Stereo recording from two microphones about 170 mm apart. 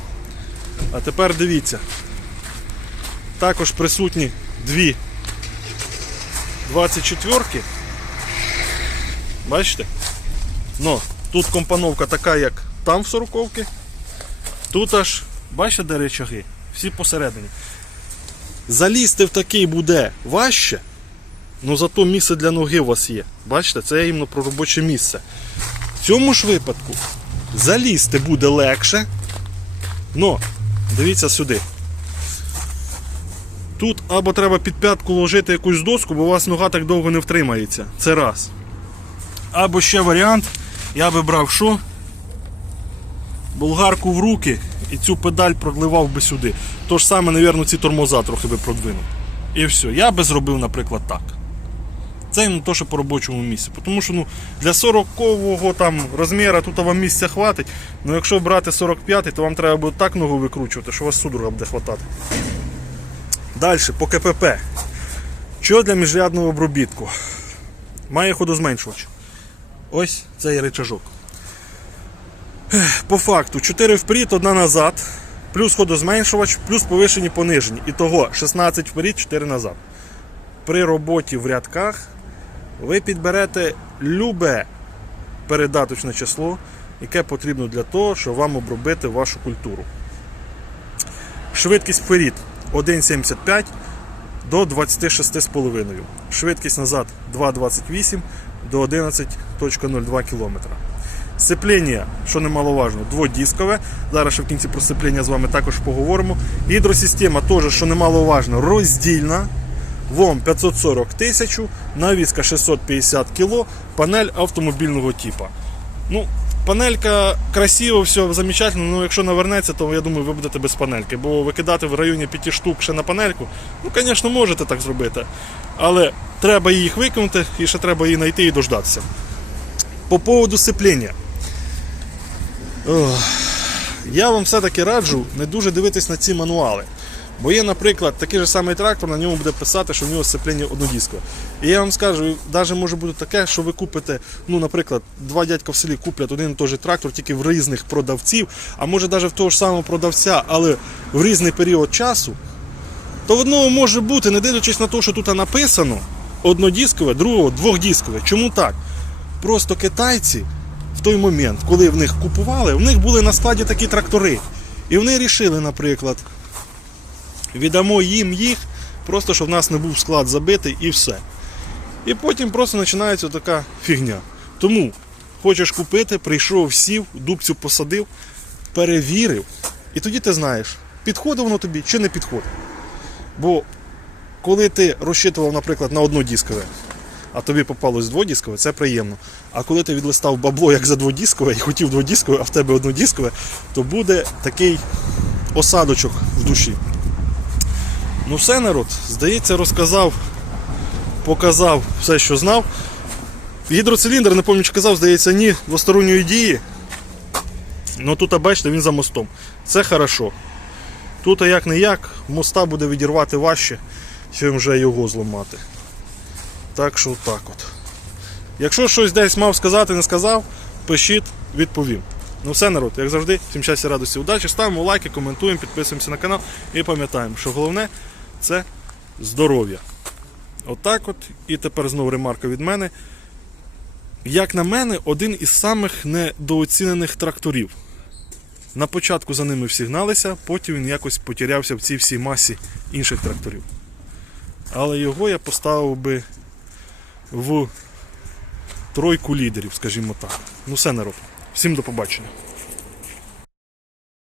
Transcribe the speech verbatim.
А тепер дивіться. Також присутні дві двадцять четвірки. Бачите? Но тут компоновка така, як там в сороковці. Тут аж, бачите, де речаги? Всі посередині. Залізти в такий буде важче, але зато місце для ноги у вас є. Бачите, це іменно про робоче місце. В цьому ж випадку залізти буде легше, але дивіться сюди. Тут або треба під п'ятку ложити якусь доску, бо у вас нога так довго не втримається. Це раз. Або ще варіант, я би брав що? Болгарку в руки і цю педаль продливав би сюди. То ж саме, мабуть, ці тормоза трохи би продвинув. І все. Я би зробив, наприклад, так. Це не то, що по робочому місці. Тому що ну, для сорокового там розміру тут вам місця хватить. Але якщо брати сорок п'ятий, то вам треба буде так ногу викручувати, що у вас судорога буде хватати. Далі, по КПП. Що для міжрядного обробітку? Має ходозменшувач. Ось цей рычажок. По факту, чотири вперед, одна назад, плюс ходозменшувач, плюс повишені понижені. Ітого шістнадцять вперед, чотири назад. При роботі в рядках ви підберете любе передаточне число, яке потрібно для того, щоб вам обробити вашу культуру. Швидкість вперед один сімдесят п'ять до двадцять шість з половиною. Швидкість назад два двадцять вісім до одинадцять нуль два кілометра. Сцеплення, що немаловажно, дводискове. Зараз ще в кінці про сцеплення з вами також поговоримо. Гідросистема теж, що немаловажно, роздільна. ВОМ п'ятсот сорок тисяч, навіска шістсот п'ятдесят кілограмів, панель автомобільного типу. Ну, панелька красиво, все замечательно, але якщо навернеться, то я думаю, ви будете без панельки. Бо викидати в районі п'яти штук ще на панельку, ну, звісно, можете так зробити. Але треба їх викинути і ще треба її знайти і дождатися. По поводу сцеплення. Ох, я вам все-таки раджу не дуже дивитись на ці мануали. Бо є, наприклад, такий же самий трактор, на ньому буде писати, що в нього сцеплення однодискове. І я вам скажу, навіть може бути таке, що ви купите, ну, наприклад, два дядька в селі куплять один і той же трактор, тільки в різних продавців, а може навіть в того ж самого продавця, але в різний період часу, то в одного може бути, не дивлячись на те, що тут написано, однодискове, другого двохдискове. Чому так? Просто китайці в той момент, коли в них купували, в них були на складі такі трактори. І вони вирішили, наприклад, віддамо їм їх, просто щоб в нас не був склад забитий і все. І потім просто починається така фігня. Тому, хочеш купити, прийшов, сів, дубцю посадив, перевірив, і тоді ти знаєш, підходить воно тобі чи не підходить. Бо коли ти розчитував, наприклад, на однодискове, а тобі попалось дводискове, це приємно. А коли ти відлистав бабло як за дводискове і хотів дводискове, а в тебе однодискове, то буде такий осадочок в душі. Ну все, народ, здається, розказав, показав все, що знав. Гідроциліндр, не пам'ятаю, чи казав, здається, ні, двосторонньої дії. Ну тут, бачите, він за мостом. Це хорошо. Тут, як-не-як, моста буде відірвати важче, чим вже його зламати. Так що так от. Якщо щось десь мав сказати, не сказав, пишіть, відповім. Ну все, народ, як завжди, всім щастя, радості, удачі, ставимо лайки, коментуємо, підписуємося на канал і пам'ятаємо, що головне – це здоров'я. Отак от, і тепер знову ремарка від мене. Як на мене, один із самих недооцінених тракторів. На початку за ними всі гналися, потім він якось потерявся в цій всій масі інших тракторів. Але його я поставив би в тройку лідерів, скажімо так. Ну все, народ, всім до побачення.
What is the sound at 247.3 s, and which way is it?
Speech, 15° right (ahead or behind).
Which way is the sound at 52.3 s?
Centre (ahead or behind).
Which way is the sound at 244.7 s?
10° right (ahead or behind).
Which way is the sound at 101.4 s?
10° right (ahead or behind).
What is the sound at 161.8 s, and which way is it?
Speech, 20° right (ahead or behind).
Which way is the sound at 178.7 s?
5° right (ahead or behind).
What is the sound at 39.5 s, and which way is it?
Speech, centre (ahead or behind).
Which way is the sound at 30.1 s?
15° right (ahead or behind).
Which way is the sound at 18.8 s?
Centre (ahead or behind).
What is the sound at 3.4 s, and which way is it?
Speech, 10° right (ahead or behind).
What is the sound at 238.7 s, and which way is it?
Speech, 10° right (ahead or behind).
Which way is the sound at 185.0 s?
20° right (ahead or behind).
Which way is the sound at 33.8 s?
5° right (ahead or behind).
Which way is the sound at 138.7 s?
15° right (ahead or behind).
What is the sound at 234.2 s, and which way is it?
Speech, 10° right (ahead or behind).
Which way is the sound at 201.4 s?
10° right (ahead or behind).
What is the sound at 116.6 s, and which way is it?
Speech, centre (ahead or behind).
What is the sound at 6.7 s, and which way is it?
Speech, centre (ahead or behind).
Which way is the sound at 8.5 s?
80° right.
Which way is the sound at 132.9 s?
5° left (ahead or behind).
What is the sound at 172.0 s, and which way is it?
Speech, 10° right (ahead or behind).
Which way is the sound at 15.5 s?
10° left (ahead or behind).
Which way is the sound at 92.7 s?
15° right (ahead or behind).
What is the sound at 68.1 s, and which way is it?
Speech, 10° right (ahead or behind).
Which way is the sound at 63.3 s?
15° right (ahead or behind).